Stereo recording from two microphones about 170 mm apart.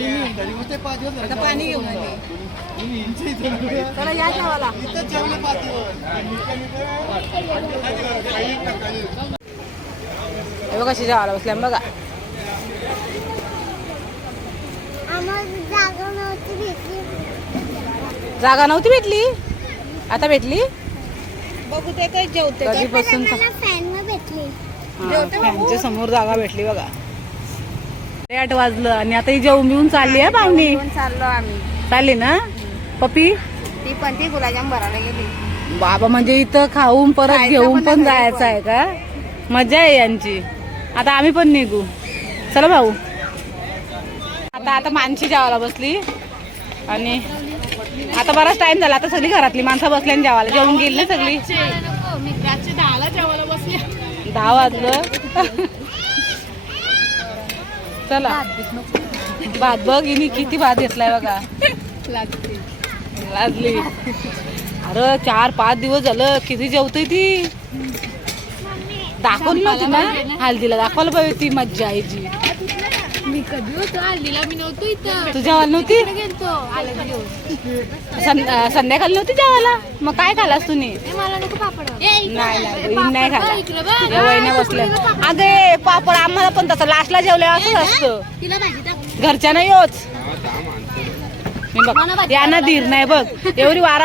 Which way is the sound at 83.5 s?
30° right (ahead or behind).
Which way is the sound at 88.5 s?
70° left (ahead or behind).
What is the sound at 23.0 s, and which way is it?
A woman's voice, 25° right (ahead or behind).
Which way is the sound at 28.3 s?
5° right (ahead or behind).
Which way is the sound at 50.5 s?
45° right (ahead or behind).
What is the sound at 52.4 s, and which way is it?
Music, 40° right (ahead or behind).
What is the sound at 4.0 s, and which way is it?
A woman's voice, 20° right (ahead or behind).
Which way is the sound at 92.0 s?
25° left (ahead or behind).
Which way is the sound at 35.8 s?
20° right (ahead or behind).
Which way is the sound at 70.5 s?
Centre (ahead or behind).